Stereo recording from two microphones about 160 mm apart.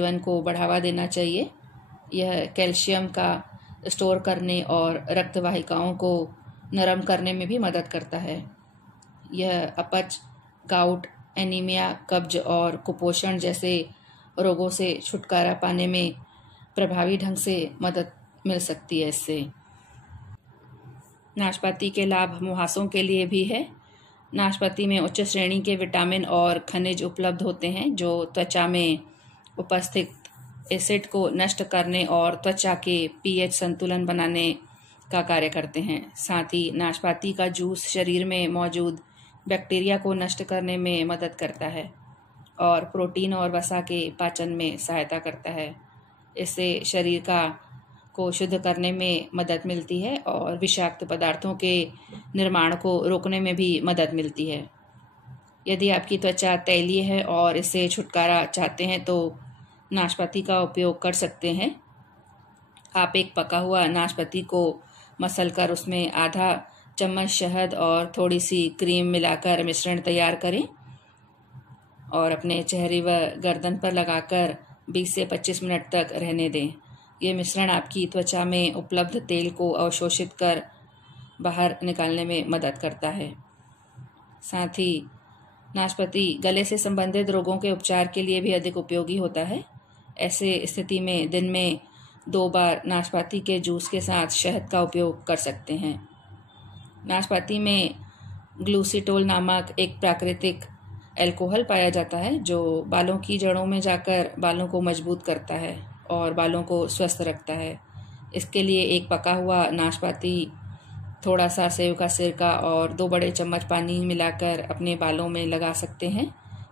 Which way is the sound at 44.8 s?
45° left (ahead or behind).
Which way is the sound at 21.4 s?
45° left (ahead or behind).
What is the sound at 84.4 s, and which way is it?
Speech, 50° left (ahead or behind).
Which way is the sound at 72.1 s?
50° left (ahead or behind).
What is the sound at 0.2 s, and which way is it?
A woman's voice, 50° left (ahead or behind).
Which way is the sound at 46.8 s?
45° left (ahead or behind).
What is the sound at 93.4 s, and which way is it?
A woman's voice, 50° left (ahead or behind).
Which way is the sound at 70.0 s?
50° left (ahead or behind).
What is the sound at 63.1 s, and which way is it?
Speech, 45° left (ahead or behind).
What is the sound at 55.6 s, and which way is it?
Speech, 50° left (ahead or behind).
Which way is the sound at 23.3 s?
45° left (ahead or behind).